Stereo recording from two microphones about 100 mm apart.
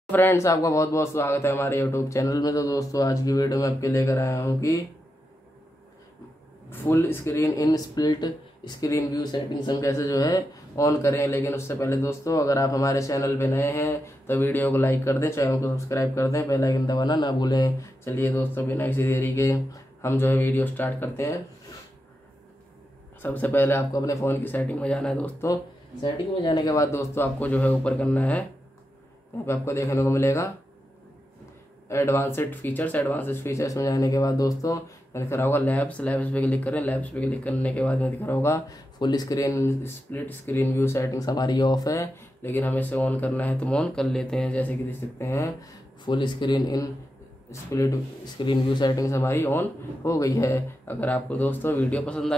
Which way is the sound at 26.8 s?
25° left (ahead or behind).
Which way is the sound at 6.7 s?
25° left (ahead or behind).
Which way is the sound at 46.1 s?
50° left (ahead or behind).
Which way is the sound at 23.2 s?
20° left (ahead or behind).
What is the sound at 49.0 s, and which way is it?
Speech, 30° left (ahead or behind).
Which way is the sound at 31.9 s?
25° left (ahead or behind).